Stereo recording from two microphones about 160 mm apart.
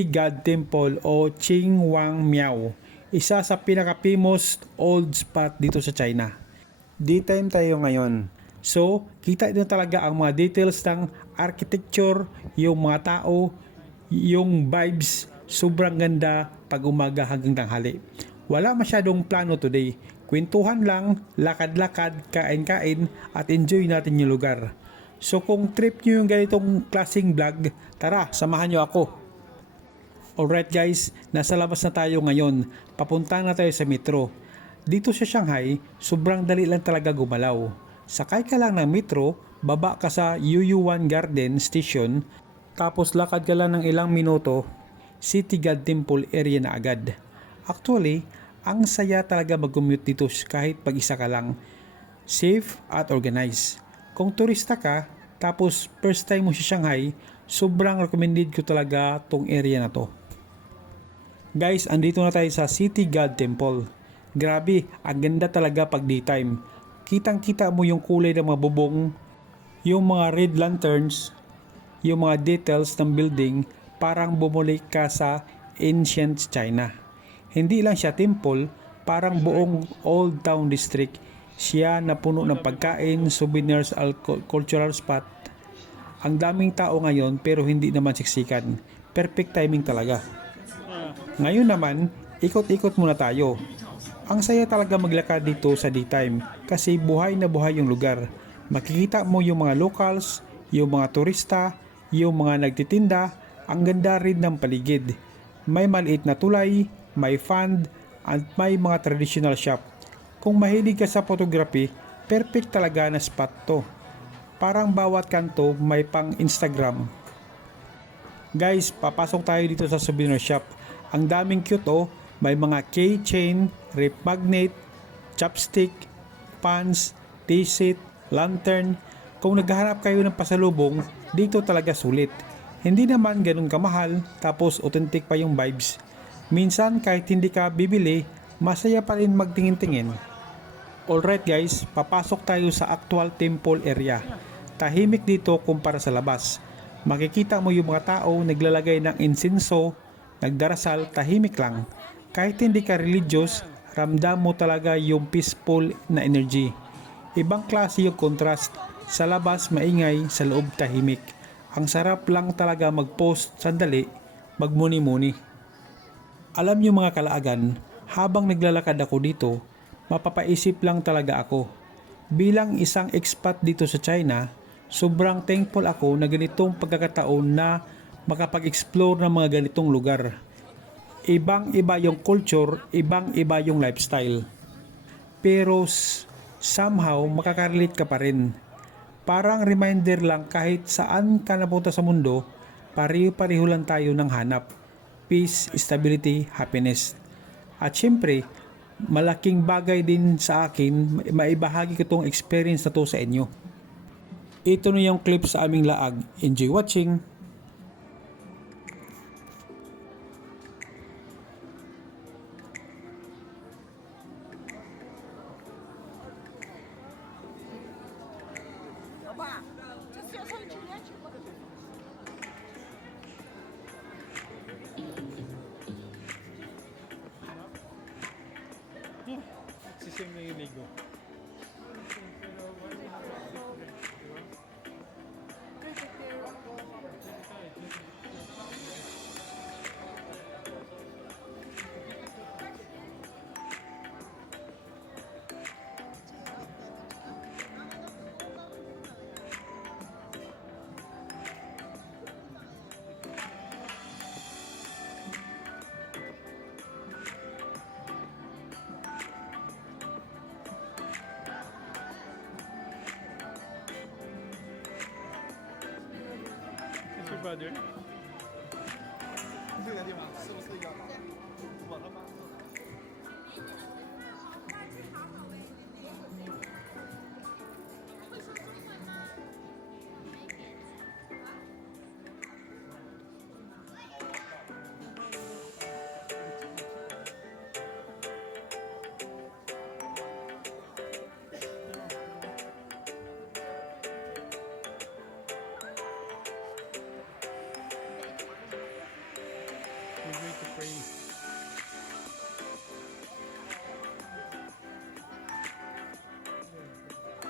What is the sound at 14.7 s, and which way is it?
Speech, 70° right (ahead or behind).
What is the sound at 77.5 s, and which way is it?
Speech, 45° right (ahead or behind).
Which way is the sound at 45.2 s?
50° right (ahead or behind).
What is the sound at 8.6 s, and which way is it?
Speech, 55° right (ahead or behind).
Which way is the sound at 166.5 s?
40° right (ahead or behind).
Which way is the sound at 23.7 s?
60° right (ahead or behind).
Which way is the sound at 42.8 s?
30° right (ahead or behind).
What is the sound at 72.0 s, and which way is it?
Speech, 45° right (ahead or behind).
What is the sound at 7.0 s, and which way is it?
Speech, 45° right (ahead or behind).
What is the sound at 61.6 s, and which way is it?
Speech, 45° right (ahead or behind).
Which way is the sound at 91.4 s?
45° right (ahead or behind).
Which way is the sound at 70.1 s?
50° right (ahead or behind).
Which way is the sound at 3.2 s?
50° right (ahead or behind).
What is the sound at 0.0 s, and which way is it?
Speech, 50° right (ahead or behind).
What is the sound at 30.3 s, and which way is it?
Speech, 45° right (ahead or behind).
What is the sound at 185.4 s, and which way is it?
Speech, 55° right (ahead or behind).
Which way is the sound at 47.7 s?
45° right (ahead or behind).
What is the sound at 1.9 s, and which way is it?
Speech, 65° right (ahead or behind).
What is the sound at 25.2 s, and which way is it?
Speech, 50° right (ahead or behind).